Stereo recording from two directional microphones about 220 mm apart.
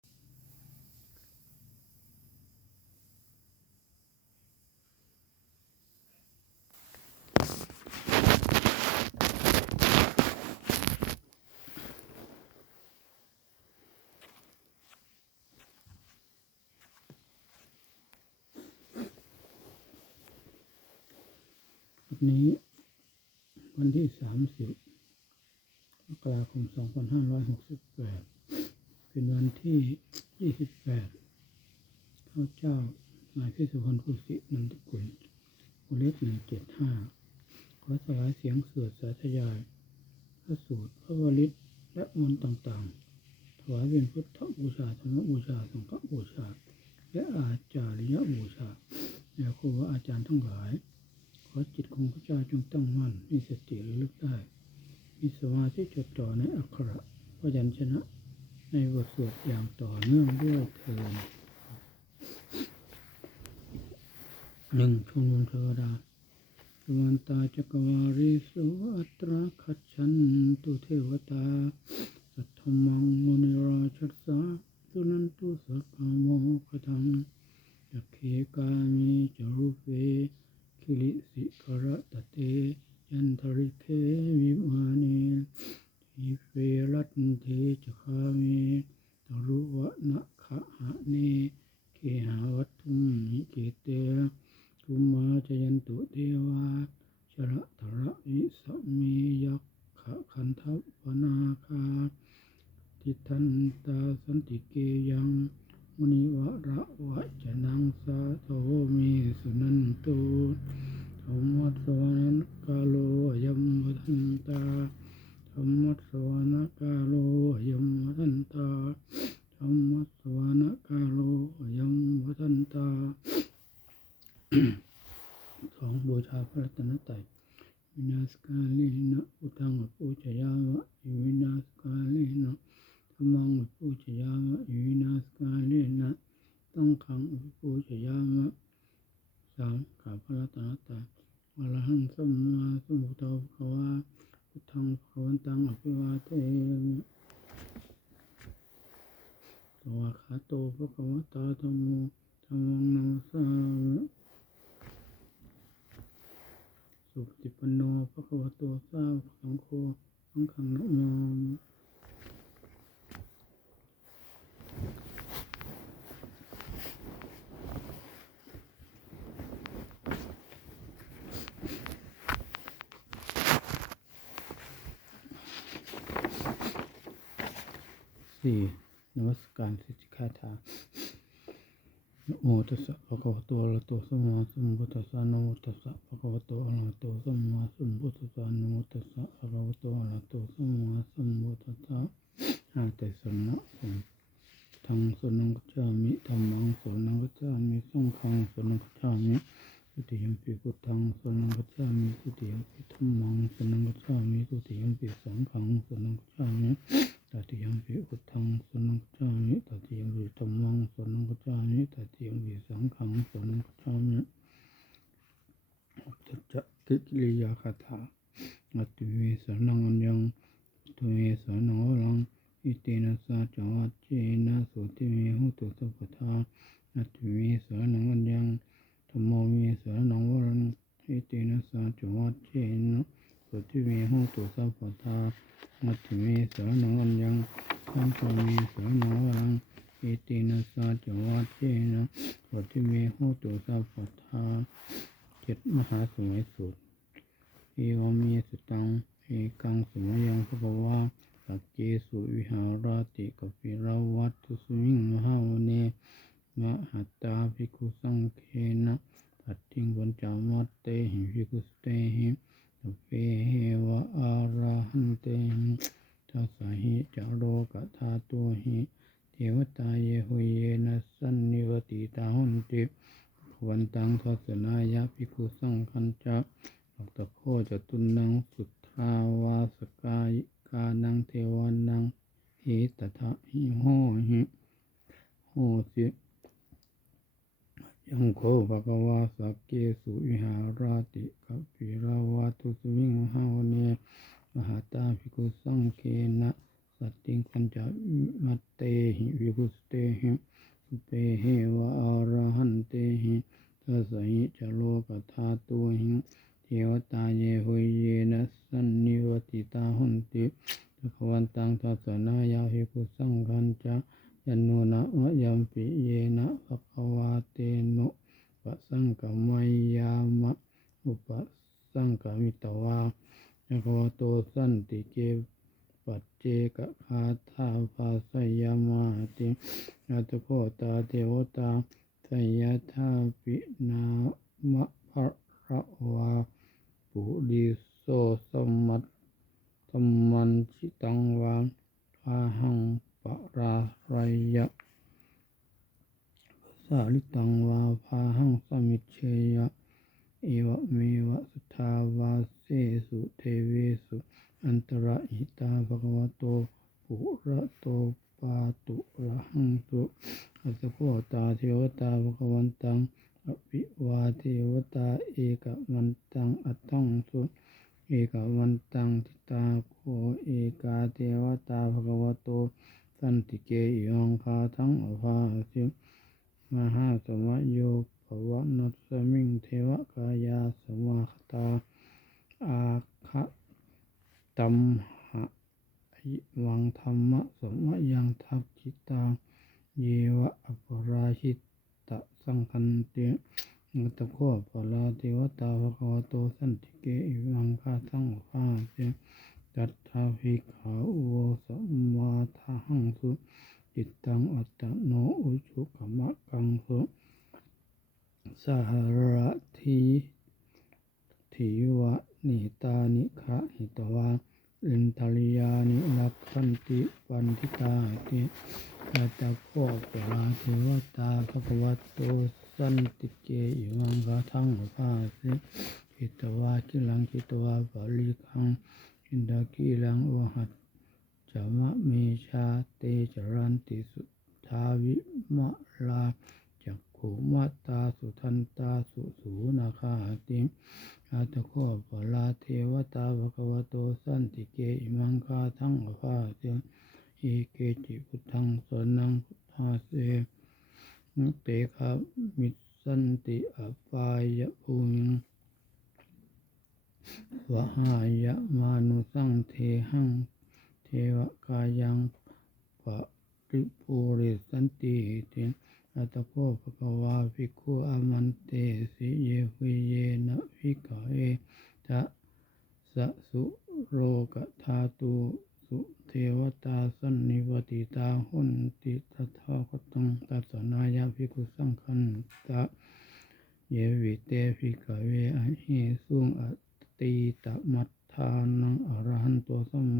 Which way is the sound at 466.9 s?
45° left (ahead or behind).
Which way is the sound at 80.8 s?
50° left (ahead or behind).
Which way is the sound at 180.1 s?
45° left (ahead or behind).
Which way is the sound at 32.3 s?
45° left (ahead or behind).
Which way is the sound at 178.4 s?
50° left (ahead or behind).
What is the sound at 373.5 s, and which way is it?
Speech, 45° left (ahead or behind).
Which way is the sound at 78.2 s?
50° left (ahead or behind).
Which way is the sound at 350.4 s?
45° left (ahead or behind).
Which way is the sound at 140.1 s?
50° left (ahead or behind).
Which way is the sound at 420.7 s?
50° left (ahead or behind).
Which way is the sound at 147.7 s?
Centre (ahead or behind).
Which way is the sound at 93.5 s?
50° left (ahead or behind).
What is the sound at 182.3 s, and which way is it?
Speech, 50° left (ahead or behind).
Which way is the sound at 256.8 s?
45° left (ahead or behind).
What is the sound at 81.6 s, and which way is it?
Speech, 45° left (ahead or behind).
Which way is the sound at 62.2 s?
50° left (ahead or behind).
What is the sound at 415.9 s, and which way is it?
Speech, 25° left (ahead or behind).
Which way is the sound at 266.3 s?
45° left (ahead or behind).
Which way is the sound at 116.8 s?
50° left (ahead or behind).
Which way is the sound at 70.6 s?
50° left (ahead or behind).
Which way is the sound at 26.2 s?
45° left (ahead or behind).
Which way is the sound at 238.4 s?
30° left (ahead or behind).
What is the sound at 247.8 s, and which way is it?
Speech, 45° left (ahead or behind).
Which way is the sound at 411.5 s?
45° left (ahead or behind).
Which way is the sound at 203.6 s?
45° left (ahead or behind).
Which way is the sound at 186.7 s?
45° left (ahead or behind).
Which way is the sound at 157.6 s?
45° left (ahead or behind).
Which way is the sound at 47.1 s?
45° left (ahead or behind).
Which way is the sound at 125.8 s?
50° left (ahead or behind).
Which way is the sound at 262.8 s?
45° left (ahead or behind).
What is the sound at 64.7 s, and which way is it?
Speech, 50° left (ahead or behind).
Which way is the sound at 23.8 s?
45° left (ahead or behind).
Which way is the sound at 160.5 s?
45° left (ahead or behind).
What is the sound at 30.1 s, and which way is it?
Speech, 50° left (ahead or behind).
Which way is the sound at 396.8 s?
45° left (ahead or behind).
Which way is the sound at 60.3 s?
35° left (ahead or behind).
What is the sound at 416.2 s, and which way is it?
Speech, 50° left (ahead or behind).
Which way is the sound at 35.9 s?
50° left (ahead or behind).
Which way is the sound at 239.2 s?
45° left (ahead or behind).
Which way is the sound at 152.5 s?
50° left (ahead or behind).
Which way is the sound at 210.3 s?
45° left (ahead or behind).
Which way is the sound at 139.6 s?
50° left (ahead or behind).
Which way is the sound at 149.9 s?
50° left (ahead or behind).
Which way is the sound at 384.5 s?
45° left (ahead or behind).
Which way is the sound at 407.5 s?
45° left (ahead or behind).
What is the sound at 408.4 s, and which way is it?
Speech, 45° left (ahead or behind).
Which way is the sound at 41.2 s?
45° left (ahead or behind).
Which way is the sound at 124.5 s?
55° left (ahead or behind).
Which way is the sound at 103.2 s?
50° left (ahead or behind).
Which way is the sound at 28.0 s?
45° left (ahead or behind).